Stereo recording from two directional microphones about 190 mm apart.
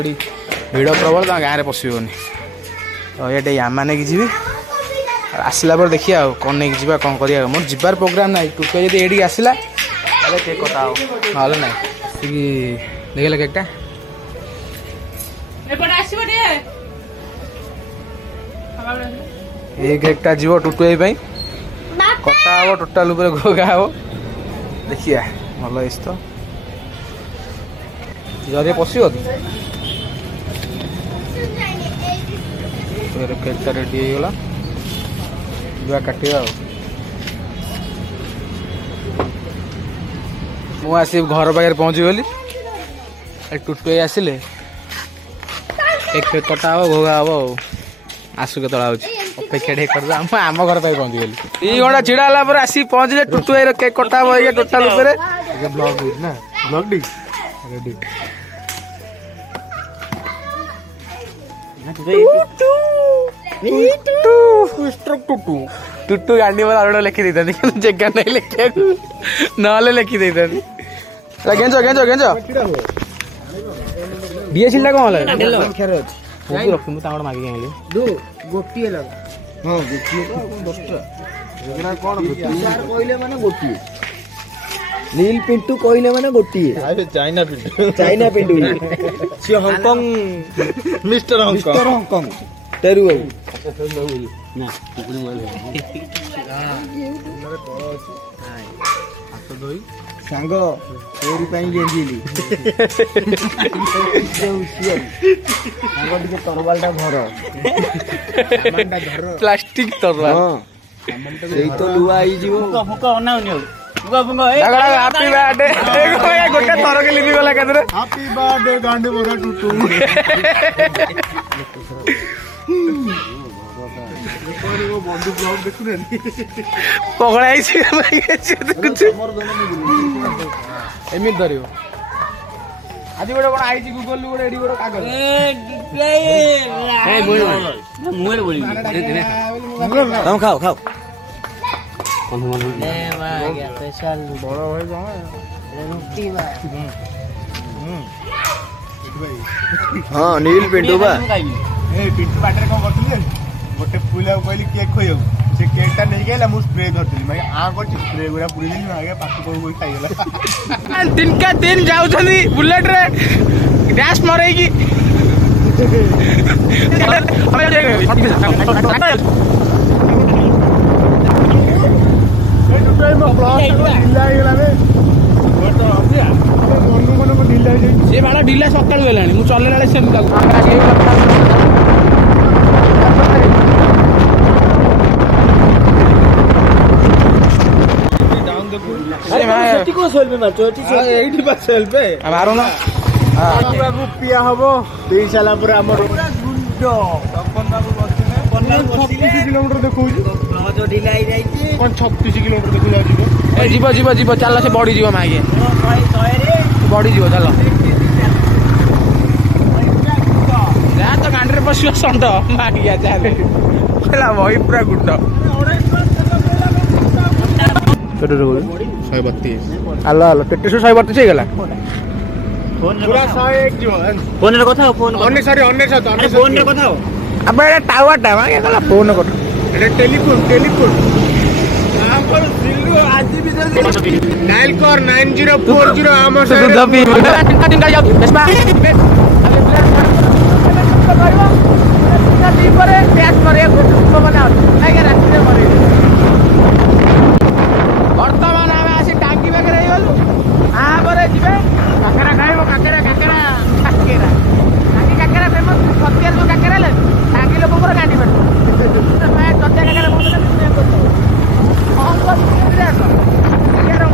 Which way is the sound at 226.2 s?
40° right (ahead or behind).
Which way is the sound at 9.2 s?
15° left (ahead or behind).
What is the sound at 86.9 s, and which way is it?
Speech, 35° right (ahead or behind).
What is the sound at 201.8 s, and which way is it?
Speech, 60° left (ahead or behind).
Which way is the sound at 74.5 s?
15° left (ahead or behind).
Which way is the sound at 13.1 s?
25° left (ahead or behind).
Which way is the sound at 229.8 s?
65° right (ahead or behind).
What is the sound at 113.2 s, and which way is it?
Speech, centre (ahead or behind).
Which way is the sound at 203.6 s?
30° left (ahead or behind).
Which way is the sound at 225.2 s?
65° right (ahead or behind).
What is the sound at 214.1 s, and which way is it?
Speech, 15° left (ahead or behind).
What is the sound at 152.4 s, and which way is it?
Speech, 15° left (ahead or behind).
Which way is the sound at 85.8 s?
50° left (ahead or behind).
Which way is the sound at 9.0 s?
Centre (ahead or behind).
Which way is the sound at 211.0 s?
30° left (ahead or behind).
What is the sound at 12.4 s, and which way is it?
Speech, 10° left (ahead or behind).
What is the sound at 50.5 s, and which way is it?
Speech, 15° left (ahead or behind).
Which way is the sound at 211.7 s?
35° left (ahead or behind).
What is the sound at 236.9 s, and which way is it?
Speech, centre (ahead or behind).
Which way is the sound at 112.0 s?
60° left (ahead or behind).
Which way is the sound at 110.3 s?
60° left (ahead or behind).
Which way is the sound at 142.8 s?
Centre (ahead or behind).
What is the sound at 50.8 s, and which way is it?
A child's voice, 35° left (ahead or behind).